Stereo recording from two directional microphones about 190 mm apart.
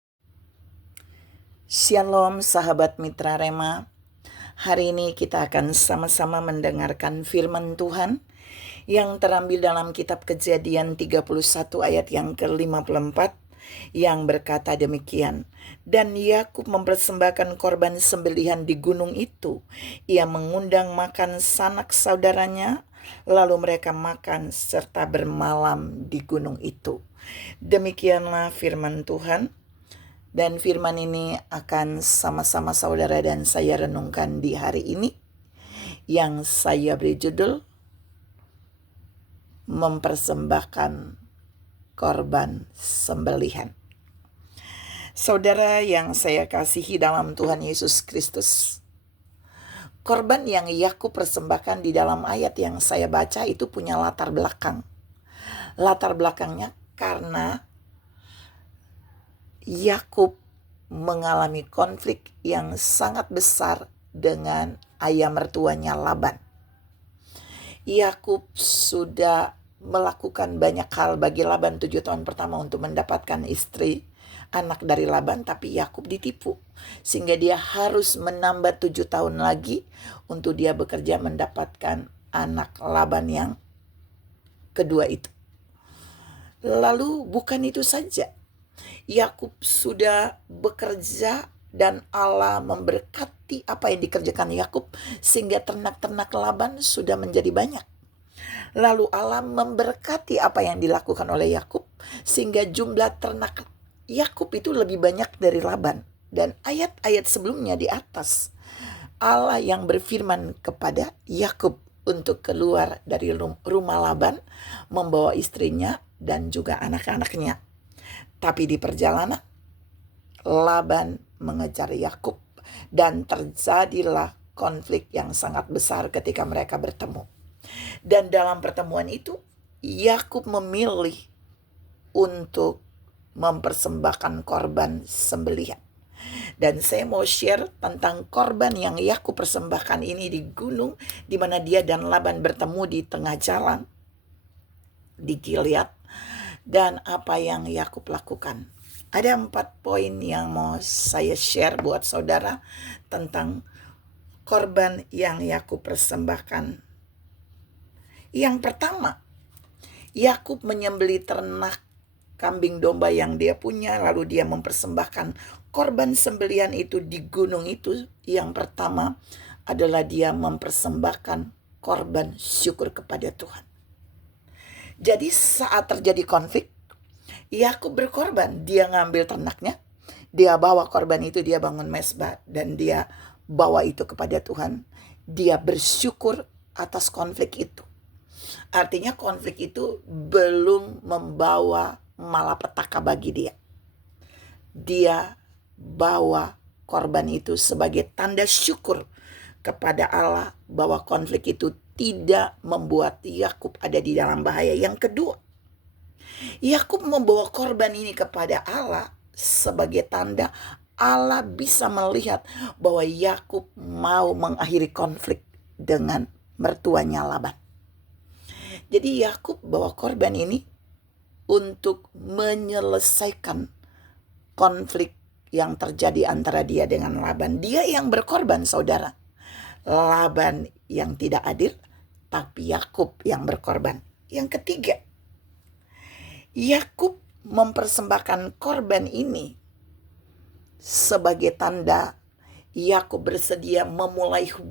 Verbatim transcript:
Shalom sahabat Mitra Rema. Hari ini kita akan sama-sama mendengarkan firman Tuhan yang terambil dalam kitab Kejadian tiga puluh satu ayat yang ke lima puluh empat yang berkata demikian. Dan Yakub mempersembahkan korban sembelihan di gunung itu. Ia mengundang makan sanak saudaranya, lalu mereka makan serta bermalam di gunung itu. Demikianlah firman Tuhan. Dan firman ini akan sama-sama saudara dan saya renungkan di hari ini, yang saya beri judul mempersembahkan korban sembelihan. Saudara yang saya kasihi dalam Tuhan Yesus Kristus, korban yang Yakub persembahkan di dalam ayat yang saya baca itu punya latar belakang. Latar belakangnya karena Yakub mengalami konflik yang sangat besar dengan ayah mertuanya Laban. Yakub sudah melakukan banyak hal bagi Laban tujuh tahun pertama untuk mendapatkan istri anak dari Laban, tapi Yakub ditipu sehingga dia harus menambah tujuh tahun lagi untuk dia bekerja mendapatkan anak Laban yang kedua itu. Lalu bukan itu saja, Yakub sudah bekerja dan Allah memberkati apa yang dikerjakan Yakub sehingga ternak-ternak Laban sudah menjadi banyak. Lalu Allah memberkati apa yang dilakukan oleh Yakub sehingga jumlah ternak Yakub itu lebih banyak dari Laban. Dan ayat-ayat sebelumnya di atas, Allah yang berfirman kepada Yakub untuk keluar dari rumah Laban membawa istrinya dan juga anak-anaknya. Tapi di perjalanan, Laban mengejar Yakub dan terjadilah konflik yang sangat besar ketika mereka bertemu. Dan dalam pertemuan itu, Yakub memilih untuk mempersembahkan korban sembelihan. Dan saya mau share tentang korban yang Yakub persembahkan ini di gunung, di mana dia dan Laban bertemu di tengah jalan di Gilead. Dan apa yang Yakub lakukan. Ada empat poin yang mau saya share buat saudara tentang korban yang Yakub persembahkan. Yang pertama, Yakub menyembelih ternak kambing domba yang dia punya, lalu dia mempersembahkan korban sembelihan itu di gunung itu. Yang pertama adalah dia mempersembahkan korban syukur kepada Tuhan. Jadi saat terjadi konflik, Yakub berkorban. Dia ngambil ternaknya, dia bawa korban itu, dia bangun mezbah dan dia bawa itu kepada Tuhan. Dia bersyukur atas konflik itu. Artinya konflik itu belum membawa malapetaka bagi dia. Dia bawa korban itu sebagai tanda syukur kepada Allah bahwa konflik itu tidak membuat Yakub ada di dalam bahaya. Yang kedua, Yakub membawa korban ini kepada Allah sebagai tanda Allah bisa melihat bahwa Yakub mau mengakhiri konflik dengan mertuanya Laban. Jadi Yakub bawa korban ini untuk menyelesaikan konflik yang terjadi antara dia dengan Laban. Dia yang berkorban, saudara. Laban yang tidak adil, tapi Yakub yang berkorban. Yang ketiga, Yakub mempersembahkan korban ini sebagai tanda Yakub bersedia memulai hubungan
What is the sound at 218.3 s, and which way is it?
Speech, 35° right (ahead or behind).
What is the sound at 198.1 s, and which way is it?
Speech, 40° right (ahead or behind).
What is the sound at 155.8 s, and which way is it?
Speech, 45° right (ahead or behind).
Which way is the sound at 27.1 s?
35° right (ahead or behind).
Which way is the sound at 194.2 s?
30° right (ahead or behind).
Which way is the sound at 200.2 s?
35° right (ahead or behind).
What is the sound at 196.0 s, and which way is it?
Speech, 25° right (ahead or behind).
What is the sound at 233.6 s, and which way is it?
Speech, 40° right (ahead or behind).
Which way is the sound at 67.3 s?
25° right (ahead or behind).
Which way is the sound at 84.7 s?
25° right (ahead or behind).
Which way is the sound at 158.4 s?
45° right (ahead or behind).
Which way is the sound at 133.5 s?
20° right (ahead or behind).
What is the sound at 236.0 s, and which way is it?
Speech, 40° right (ahead or behind).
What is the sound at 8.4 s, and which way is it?
A woman's voice, 35° right (ahead or behind).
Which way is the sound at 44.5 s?
35° right (ahead or behind).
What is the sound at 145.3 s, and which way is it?
Speech, 35° right (ahead or behind).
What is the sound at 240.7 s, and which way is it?
Speech, 15° right (ahead or behind).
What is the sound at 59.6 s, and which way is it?
Speech, 15° right (ahead or behind).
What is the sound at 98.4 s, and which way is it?
Speech, 40° right (ahead or behind).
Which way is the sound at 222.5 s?
25° right (ahead or behind).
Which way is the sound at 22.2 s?
35° right (ahead or behind).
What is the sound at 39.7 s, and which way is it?
Speech, 25° right (ahead or behind).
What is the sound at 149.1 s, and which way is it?
Speech, 45° right (ahead or behind).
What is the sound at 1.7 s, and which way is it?
Speech, 15° right (ahead or behind).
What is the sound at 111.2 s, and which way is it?
Speech, 20° right (ahead or behind).